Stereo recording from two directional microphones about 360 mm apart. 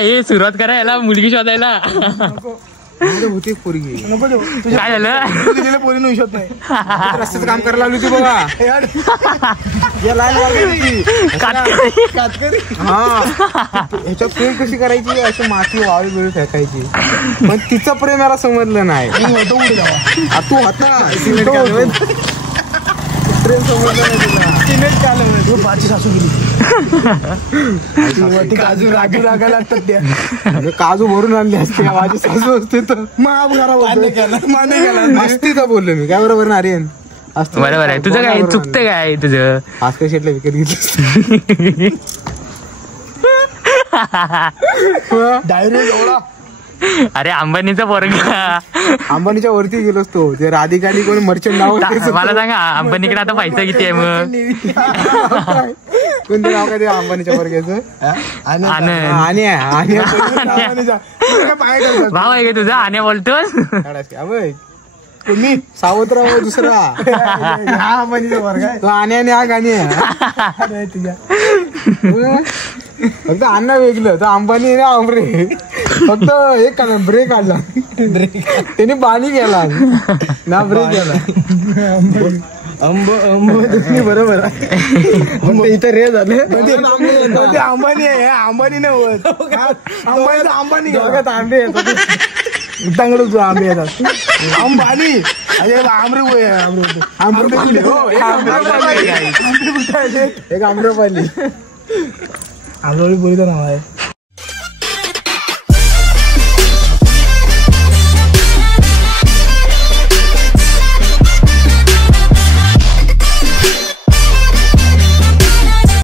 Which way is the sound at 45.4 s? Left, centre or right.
Right.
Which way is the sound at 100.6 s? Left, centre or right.
Centre.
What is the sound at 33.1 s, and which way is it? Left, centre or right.
A man's voice, right.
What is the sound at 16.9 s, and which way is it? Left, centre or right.
A man's voice, centre.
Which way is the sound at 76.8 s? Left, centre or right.
Left.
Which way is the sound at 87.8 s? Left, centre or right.
Right.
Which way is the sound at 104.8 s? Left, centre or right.
Centre.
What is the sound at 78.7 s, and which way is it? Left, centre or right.
Speech, centre.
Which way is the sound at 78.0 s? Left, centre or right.
Centre.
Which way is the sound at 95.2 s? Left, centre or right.
Centre.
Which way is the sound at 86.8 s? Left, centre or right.
Left.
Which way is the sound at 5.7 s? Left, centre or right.
Right.